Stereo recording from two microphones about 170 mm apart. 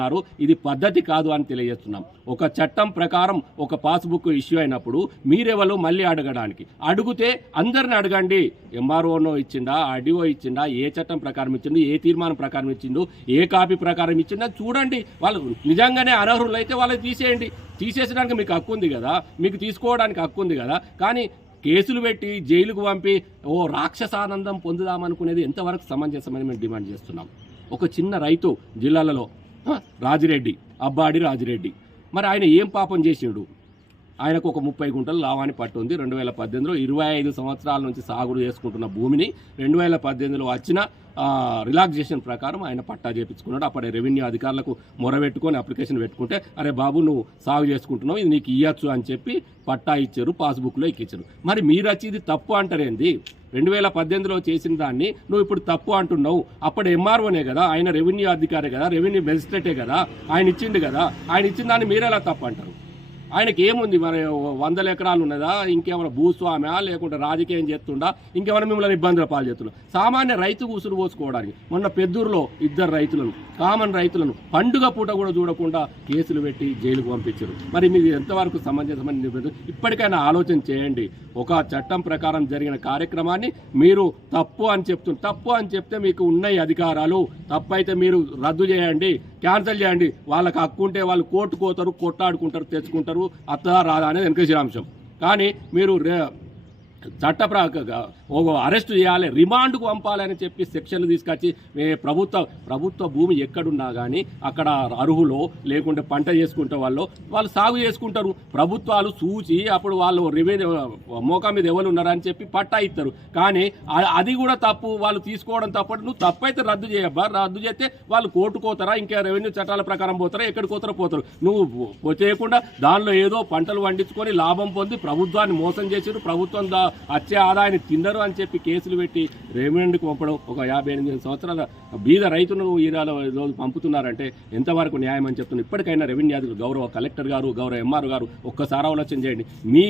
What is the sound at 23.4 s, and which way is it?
A man's voice, centre (ahead or behind).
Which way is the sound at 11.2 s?
Centre (ahead or behind).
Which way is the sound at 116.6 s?
Centre (ahead or behind).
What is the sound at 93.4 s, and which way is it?
A man's voice, centre (ahead or behind).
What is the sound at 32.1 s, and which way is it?
A man's voice, centre (ahead or behind).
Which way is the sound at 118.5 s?
Centre (ahead or behind).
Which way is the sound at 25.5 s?
Centre (ahead or behind).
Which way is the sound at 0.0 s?
Centre (ahead or behind).